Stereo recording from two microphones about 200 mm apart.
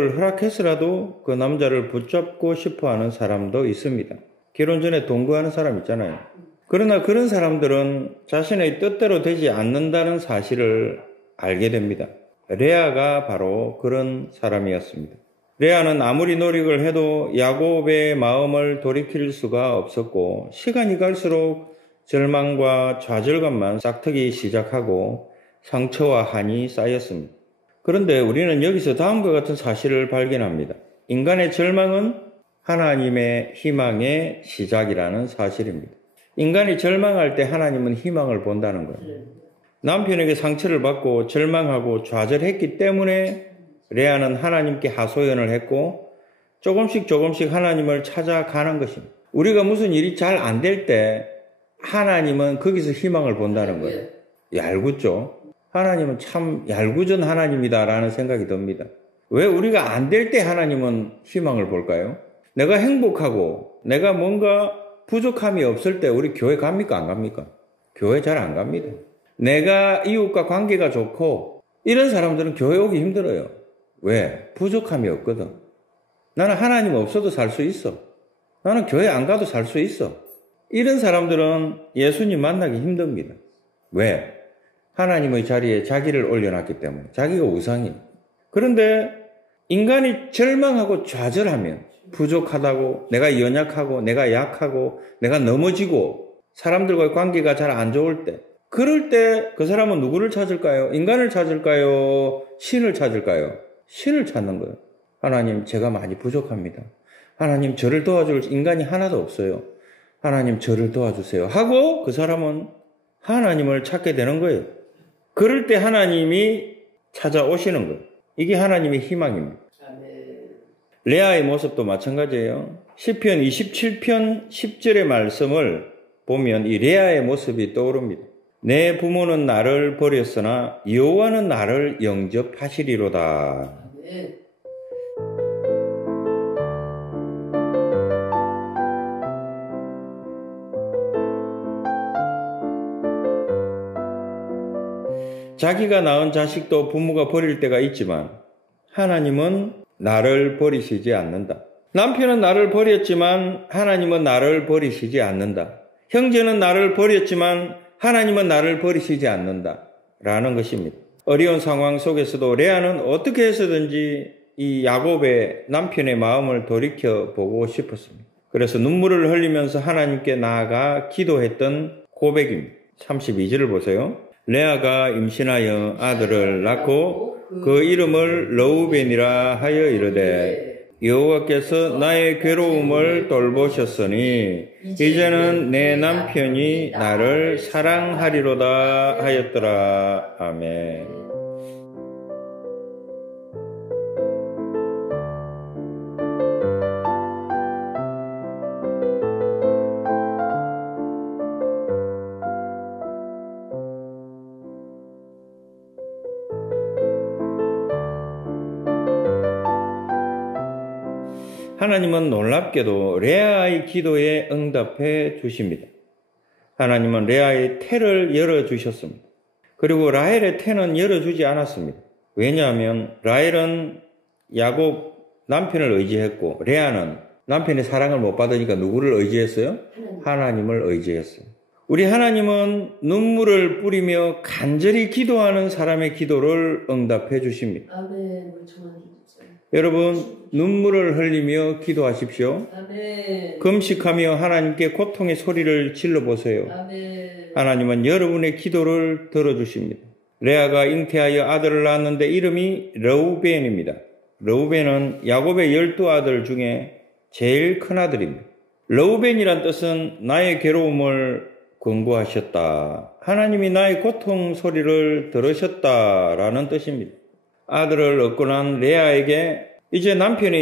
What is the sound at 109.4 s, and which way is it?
Speech, 50° left (ahead or behind).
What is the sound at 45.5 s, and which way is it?
Speech, 55° left (ahead or behind).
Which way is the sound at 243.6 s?
Centre (ahead or behind).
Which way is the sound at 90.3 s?
Centre (ahead or behind).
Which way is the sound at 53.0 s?
55° left (ahead or behind).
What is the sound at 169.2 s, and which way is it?
A man's voice, centre (ahead or behind).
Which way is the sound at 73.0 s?
55° left (ahead or behind).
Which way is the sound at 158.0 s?
Centre (ahead or behind).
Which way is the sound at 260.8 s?
55° left (ahead or behind).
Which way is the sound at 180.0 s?
60° left (ahead or behind).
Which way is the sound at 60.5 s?
55° left (ahead or behind).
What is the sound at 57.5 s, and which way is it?
A man's voice, 15° left (ahead or behind).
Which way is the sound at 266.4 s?
55° left (ahead or behind).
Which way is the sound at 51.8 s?
Centre (ahead or behind).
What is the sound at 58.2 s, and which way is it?
Speech, 55° left (ahead or behind).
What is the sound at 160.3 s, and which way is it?
A man's voice, centre (ahead or behind).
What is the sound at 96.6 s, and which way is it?
Speech, centre (ahead or behind).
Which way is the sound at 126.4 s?
Centre (ahead or behind).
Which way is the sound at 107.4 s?
Centre (ahead or behind).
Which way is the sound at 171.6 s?
55° left (ahead or behind).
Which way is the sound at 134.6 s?
Centre (ahead or behind).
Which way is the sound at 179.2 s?
65° left (ahead or behind).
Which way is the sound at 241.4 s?
55° left (ahead or behind).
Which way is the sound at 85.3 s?
55° left (ahead or behind).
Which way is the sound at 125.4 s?
55° left (ahead or behind).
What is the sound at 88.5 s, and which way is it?
Speech, 50° left (ahead or behind).